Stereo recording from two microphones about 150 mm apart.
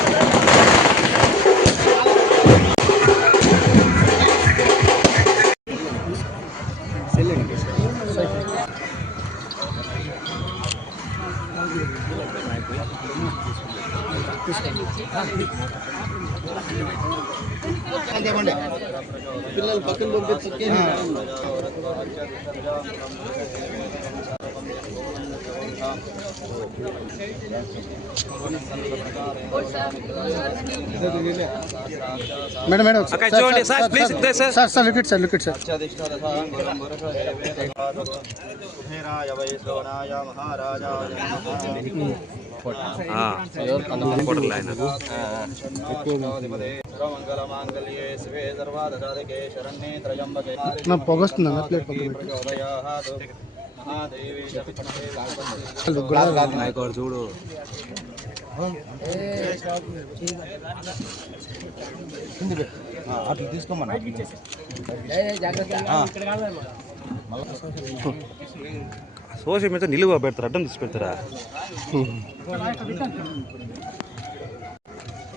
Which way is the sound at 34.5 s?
20° left (ahead or behind).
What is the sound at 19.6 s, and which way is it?
Speech, 90° right.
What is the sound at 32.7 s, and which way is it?
Speech, 20° left (ahead or behind).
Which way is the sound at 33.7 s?
25° right (ahead or behind).